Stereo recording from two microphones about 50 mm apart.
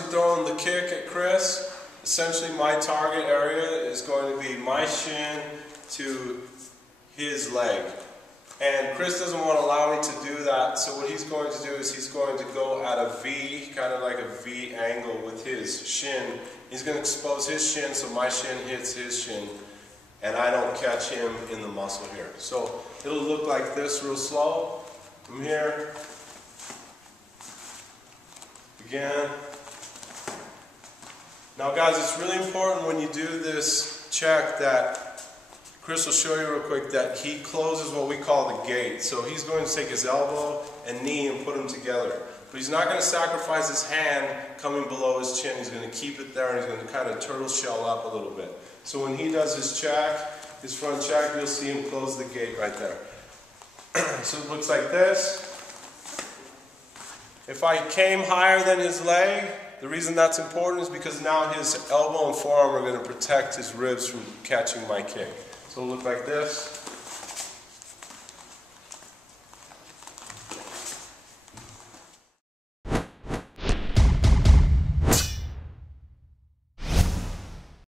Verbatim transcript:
Throwing the kick at Chris, essentially my target area is going to be my shin to his leg. And Chris doesn't want to allow me to do that, so what he's going to do is he's going to go at a V, kind of like a V angle with his shin. He's going to expose his shin so my shin hits his shin, and I don't catch him in the muscle here. So it'll look like this real slow. From here, again. Now guys, it's really important when you do this check that Chris will show you real quick that he closes what we call the gate. So he's going to take his elbow and knee and put them together. But he's not going to sacrifice his hand coming below his chin. He's going to keep it there and he's going to kind of turtle shell up a little bit. So when he does his check, his front check, you'll see him close the gate right there. So it looks like this. If I came higher than his leg, the reason that's important is because now his elbow and forearm are going to protect his ribs from catching my kick. So it'll look like this.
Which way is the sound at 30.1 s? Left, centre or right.
Centre.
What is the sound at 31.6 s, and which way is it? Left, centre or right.
A man's voice, centre.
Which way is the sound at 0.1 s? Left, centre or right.
Centre.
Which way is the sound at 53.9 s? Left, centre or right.
Centre.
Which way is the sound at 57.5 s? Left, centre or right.
Centre.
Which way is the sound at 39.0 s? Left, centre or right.
Centre.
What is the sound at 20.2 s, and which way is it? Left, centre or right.
A man's voice, centre.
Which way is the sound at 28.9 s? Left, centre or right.
Centre.